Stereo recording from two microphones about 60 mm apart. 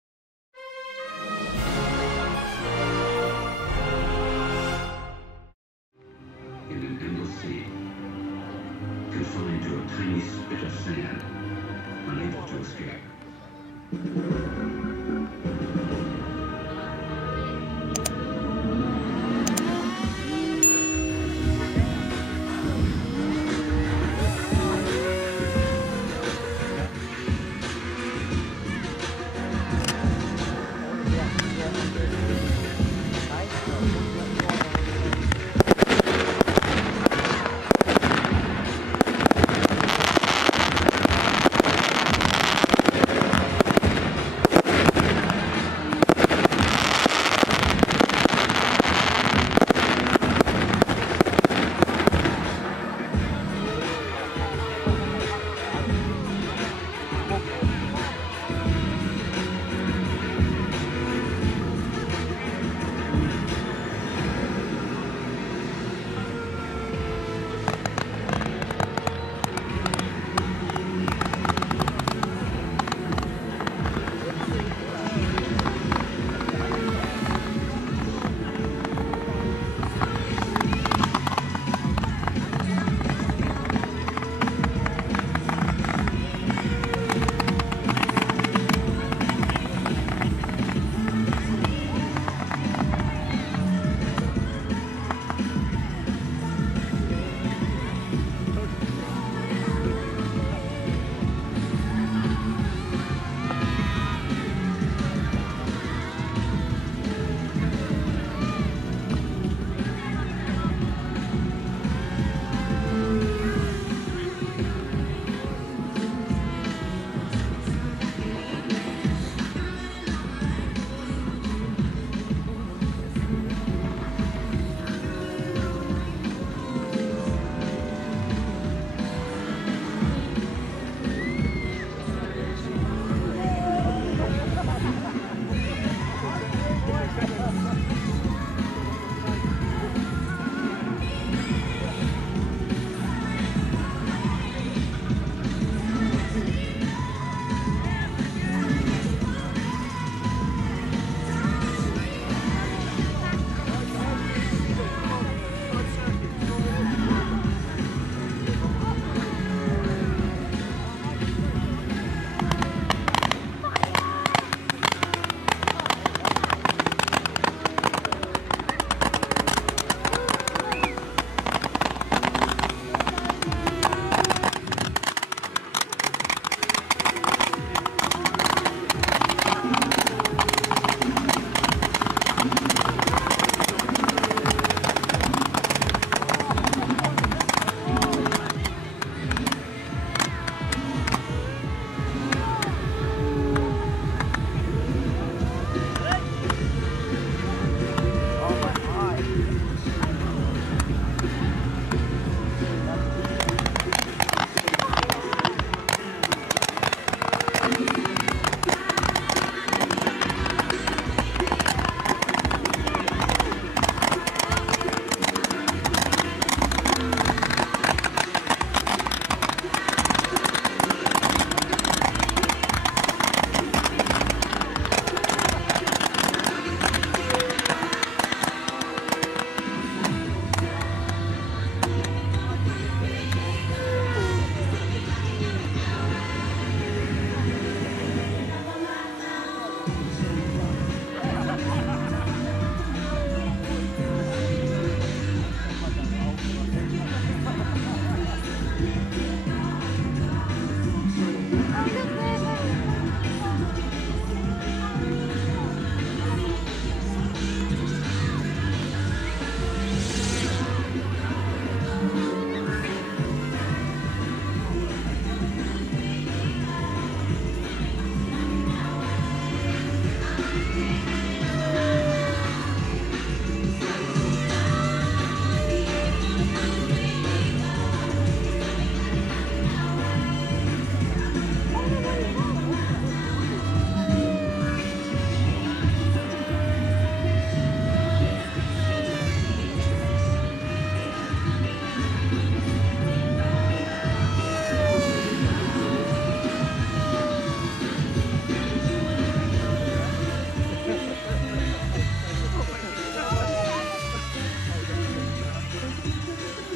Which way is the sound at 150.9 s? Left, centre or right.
Centre.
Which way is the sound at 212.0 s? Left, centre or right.
Right.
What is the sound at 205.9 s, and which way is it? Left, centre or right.
Fireworks, right.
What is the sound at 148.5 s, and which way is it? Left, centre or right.
Music, centre.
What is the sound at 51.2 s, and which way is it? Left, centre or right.
Fireworks, left.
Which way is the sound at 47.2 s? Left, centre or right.
Centre.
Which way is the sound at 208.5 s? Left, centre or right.
Right.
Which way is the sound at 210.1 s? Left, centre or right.
Left.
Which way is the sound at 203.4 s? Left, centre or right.
Right.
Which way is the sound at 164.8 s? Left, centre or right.
Centre.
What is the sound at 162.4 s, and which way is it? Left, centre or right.
Music, centre.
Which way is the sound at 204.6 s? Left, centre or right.
Right.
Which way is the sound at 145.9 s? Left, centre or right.
Centre.